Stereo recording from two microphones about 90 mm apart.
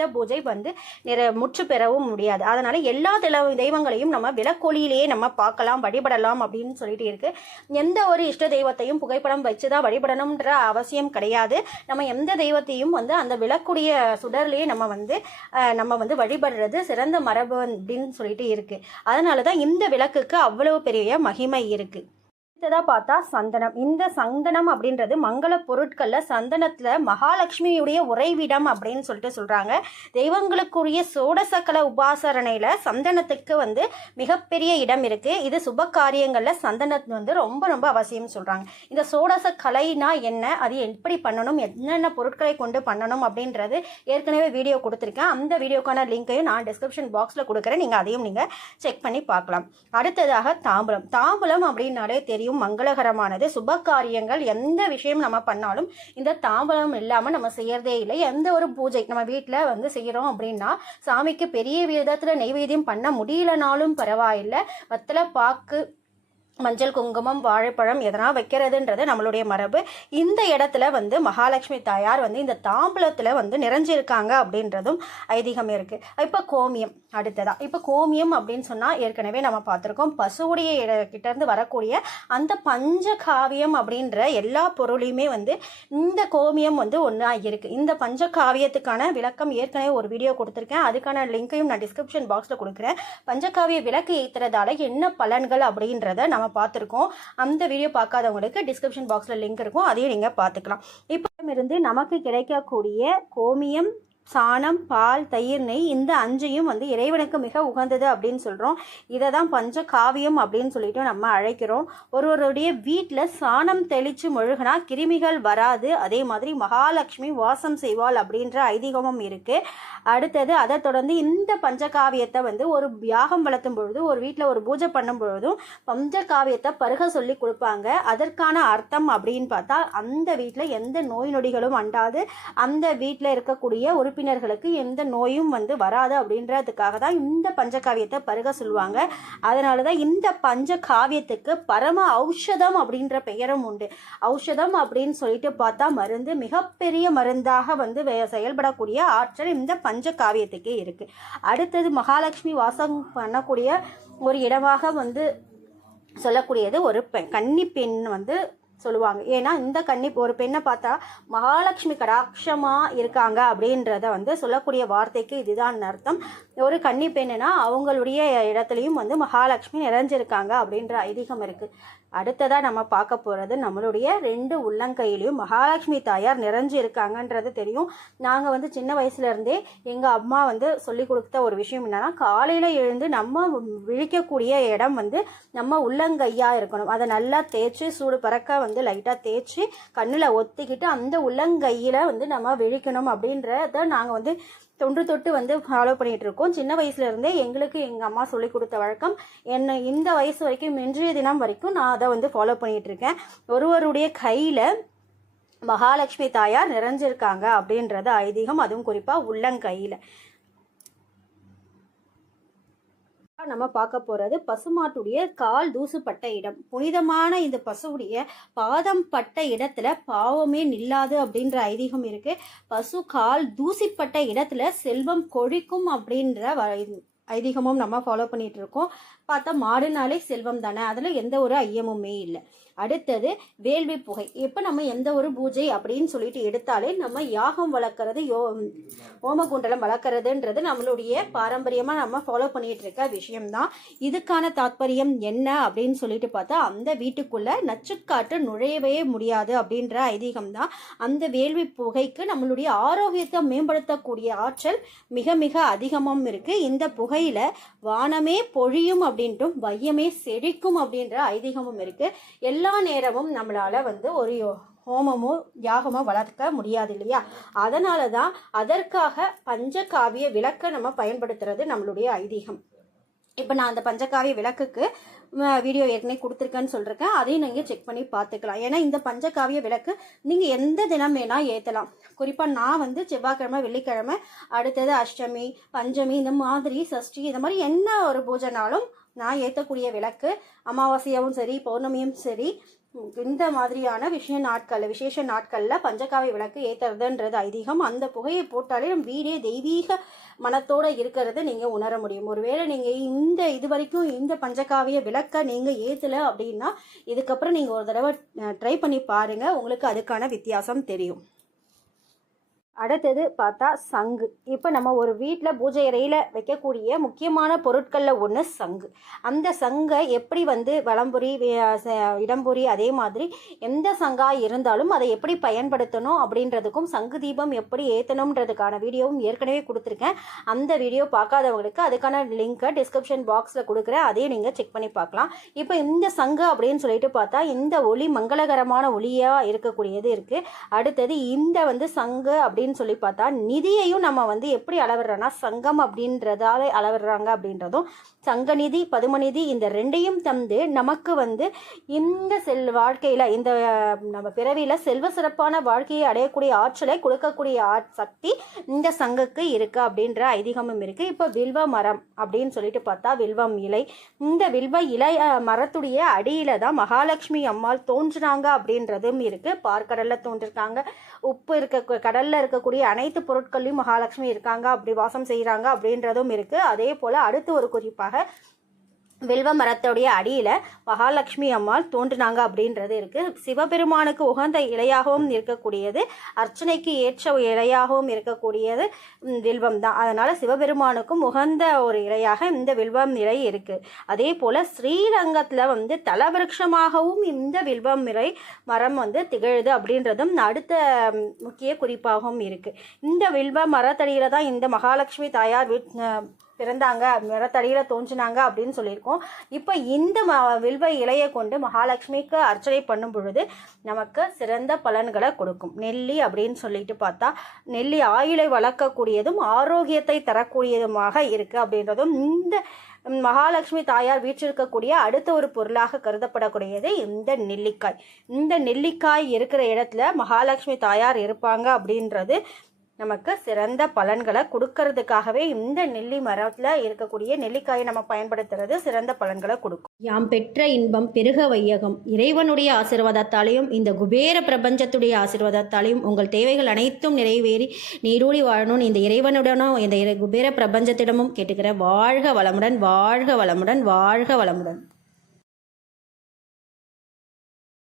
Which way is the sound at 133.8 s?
20° left (ahead or behind).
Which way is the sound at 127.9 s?
Centre (ahead or behind).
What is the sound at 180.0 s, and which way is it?
A woman's voice, 10° left (ahead or behind).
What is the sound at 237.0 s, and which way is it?
A woman's voice, 20° left (ahead or behind).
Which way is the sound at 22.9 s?
5° left (ahead or behind).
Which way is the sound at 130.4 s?
35° left (ahead or behind).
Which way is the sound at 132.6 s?
15° left (ahead or behind).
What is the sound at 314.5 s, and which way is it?
A woman's voice, 25° left (ahead or behind).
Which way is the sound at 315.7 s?
5° left (ahead or behind).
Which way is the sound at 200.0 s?
30° left (ahead or behind).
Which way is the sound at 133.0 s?
5° left (ahead or behind).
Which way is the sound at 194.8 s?
15° left (ahead or behind).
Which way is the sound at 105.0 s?
25° left (ahead or behind).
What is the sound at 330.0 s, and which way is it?
A woman's voice, 5° left (ahead or behind).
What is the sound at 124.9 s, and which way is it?
A woman's voice, 5° left (ahead or behind).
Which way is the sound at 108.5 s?
10° left (ahead or behind).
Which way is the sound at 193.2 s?
30° left (ahead or behind).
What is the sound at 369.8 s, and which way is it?
Speech, 20° left (ahead or behind).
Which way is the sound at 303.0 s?
20° left (ahead or behind).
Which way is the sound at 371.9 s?
15° left (ahead or behind).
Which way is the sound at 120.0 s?
10° left (ahead or behind).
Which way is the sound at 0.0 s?
25° left (ahead or behind).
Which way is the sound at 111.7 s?
10° left (ahead or behind).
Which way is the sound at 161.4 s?
20° left (ahead or behind).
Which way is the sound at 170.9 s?
25° left (ahead or behind).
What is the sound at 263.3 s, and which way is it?
A woman's voice, 25° left (ahead or behind).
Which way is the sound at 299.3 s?
50° left (ahead or behind).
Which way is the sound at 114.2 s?
15° left (ahead or behind).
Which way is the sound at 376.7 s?
25° left (ahead or behind).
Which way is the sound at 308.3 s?
15° left (ahead or behind).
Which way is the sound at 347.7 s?
Centre (ahead or behind).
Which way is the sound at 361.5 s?
10° left (ahead or behind).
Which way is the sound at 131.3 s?
5° left (ahead or behind).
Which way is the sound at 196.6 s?
30° left (ahead or behind).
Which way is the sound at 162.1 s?
35° left (ahead or behind).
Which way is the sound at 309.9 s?
15° right (ahead or behind).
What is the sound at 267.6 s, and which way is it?
A woman's voice, 15° left (ahead or behind).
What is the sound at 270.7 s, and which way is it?
A woman's voice, 15° left (ahead or behind).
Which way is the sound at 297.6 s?
15° left (ahead or behind).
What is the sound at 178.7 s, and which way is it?
A woman's voice, 35° left (ahead or behind).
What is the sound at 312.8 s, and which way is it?
Speech, centre (ahead or behind).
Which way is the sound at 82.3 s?
25° left (ahead or behind).